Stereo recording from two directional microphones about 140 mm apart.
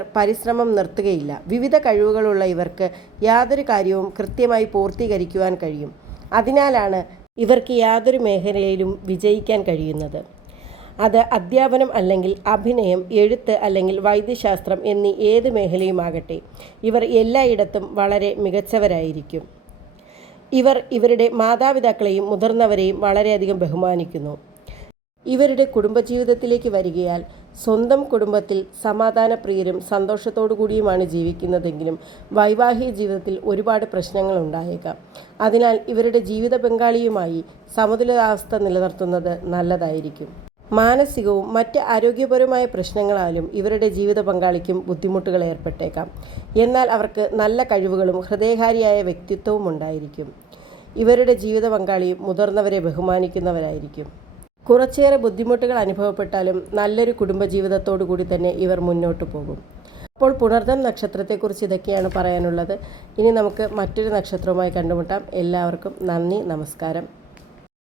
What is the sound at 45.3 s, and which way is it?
Speech, 35° right (ahead or behind).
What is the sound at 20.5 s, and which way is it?
A woman's voice, 45° right (ahead or behind).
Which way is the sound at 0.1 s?
30° right (ahead or behind).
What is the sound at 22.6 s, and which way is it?
Speech, 45° right (ahead or behind).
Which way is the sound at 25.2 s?
35° right (ahead or behind).